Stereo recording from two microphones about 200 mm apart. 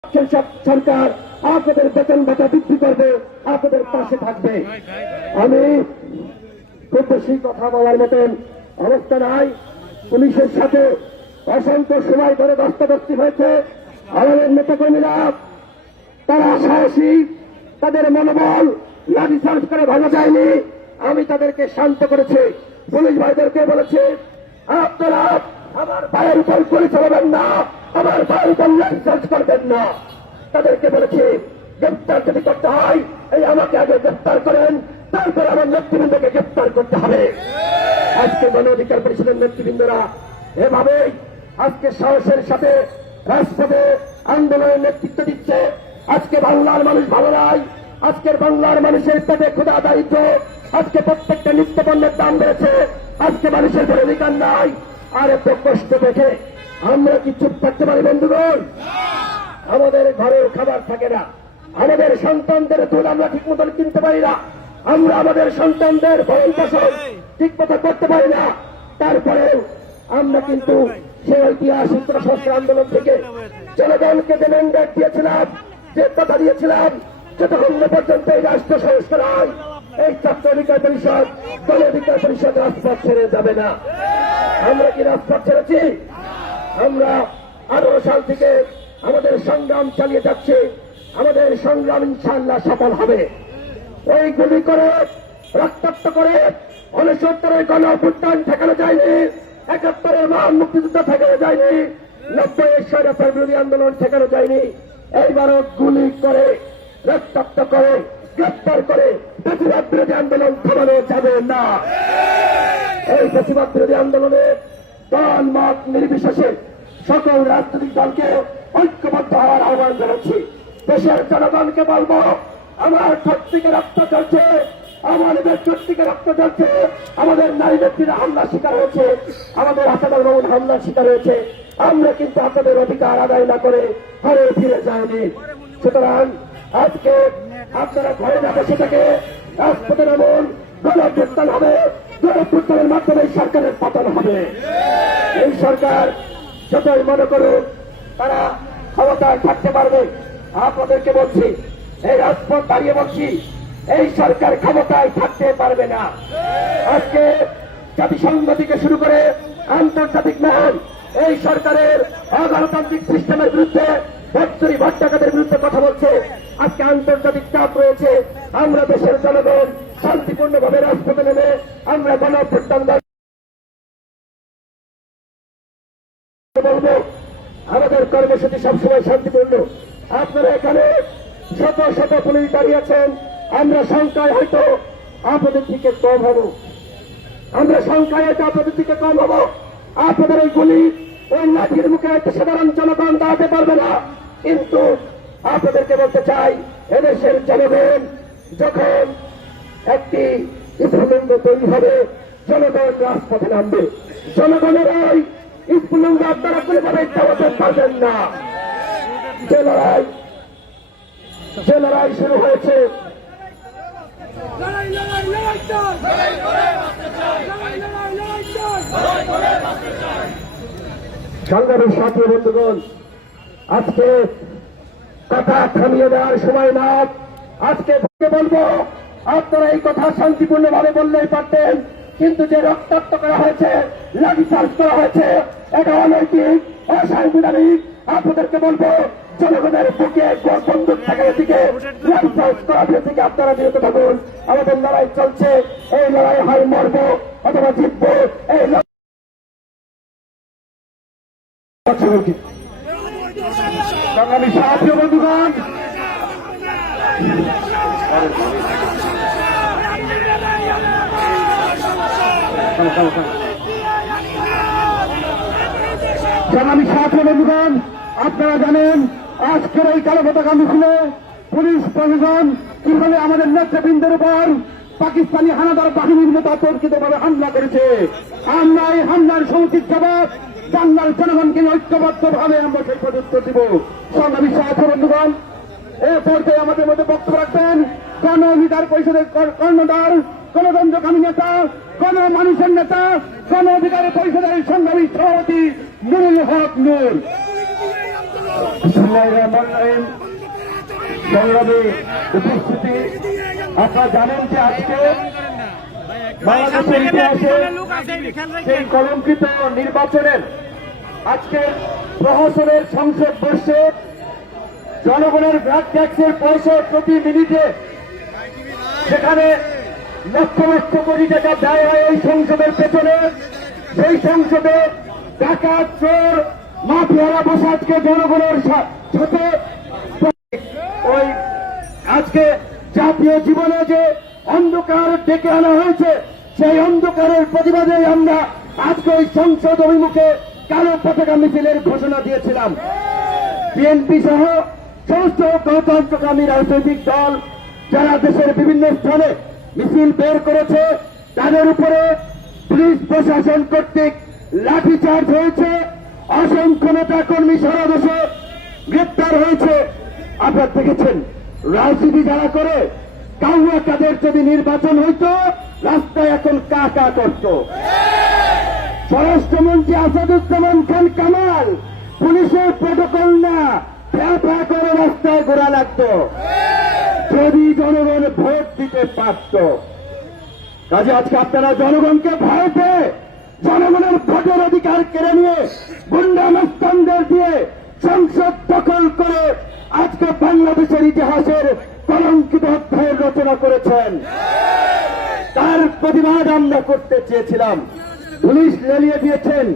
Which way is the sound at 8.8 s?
60° left (ahead or behind).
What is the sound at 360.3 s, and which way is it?
Speech, 45° left (ahead or behind).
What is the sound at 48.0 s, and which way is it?
A man's voice, 45° left (ahead or behind).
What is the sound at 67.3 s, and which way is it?
Speech, 55° left (ahead or behind).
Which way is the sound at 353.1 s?
45° left (ahead or behind).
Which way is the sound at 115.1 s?
50° left (ahead or behind).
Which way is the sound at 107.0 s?
50° left (ahead or behind).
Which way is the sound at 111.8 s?
50° right (ahead or behind).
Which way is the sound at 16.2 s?
50° left (ahead or behind).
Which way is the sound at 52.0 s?
45° left (ahead or behind).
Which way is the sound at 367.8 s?
55° right (ahead or behind).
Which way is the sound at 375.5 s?
40° left (ahead or behind).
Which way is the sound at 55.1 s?
60° left (ahead or behind).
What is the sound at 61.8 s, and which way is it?
A man's voice, 45° left (ahead or behind).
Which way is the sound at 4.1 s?
60° left (ahead or behind).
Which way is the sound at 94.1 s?
50° left (ahead or behind).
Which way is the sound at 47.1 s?
50° left (ahead or behind).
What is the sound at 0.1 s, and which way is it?
A man's voice, 50° left (ahead or behind).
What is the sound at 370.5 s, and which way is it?
Speech, 45° left (ahead or behind).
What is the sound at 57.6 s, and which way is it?
A man's voice, 45° left (ahead or behind).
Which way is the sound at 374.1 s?
40° left (ahead or behind).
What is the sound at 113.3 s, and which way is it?
Speech, 50° left (ahead or behind).